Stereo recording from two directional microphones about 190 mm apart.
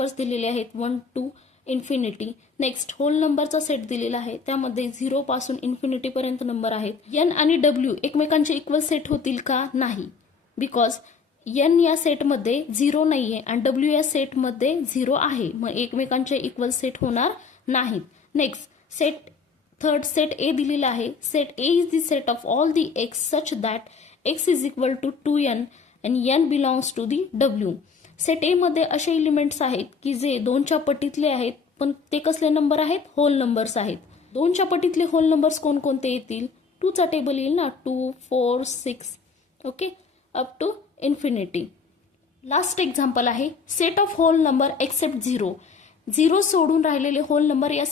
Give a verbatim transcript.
दिलेले आहेत one two infinity. Next hole नंबरचा सेट दिलेला आहे, त्यामध्ये झिरो पासून इन्फिनिटी पर्यंत नंबर आहेत. एन आणि डब्ल्यू एकमेकांचे इक्वल सेट होतील का? नाही, बिकॉज एन या सेटमध्ये झिरो नाहीये आणि डब्ल्यू या सेटमध्ये झिरो आहे, मग एकमेकांचे इक्वल सेट होणार नाहीत. नेक्स्ट सेट थर्ड सेट ए दिलेला आहे. Set A is the set of all the x such that x is equal to to N and N belongs to the W. Set ए मध्ये असे elements आहेत की जे दोनच्या पटीतले आहेत, पण ते कसले नंबर आहेत? होल नंबर्स आहेत. दोनच्या पटीतले होल नंबर्स कोणकोणते येतील? टूचा टेबल येईल ना, to four six okay up to infinity. Last example आहे set of hole number except zero. Zero सोडून राहिलेले होल नंबर या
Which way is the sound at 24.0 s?
35° left (ahead or behind).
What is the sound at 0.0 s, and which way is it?
A woman's voice, 35° left (ahead or behind).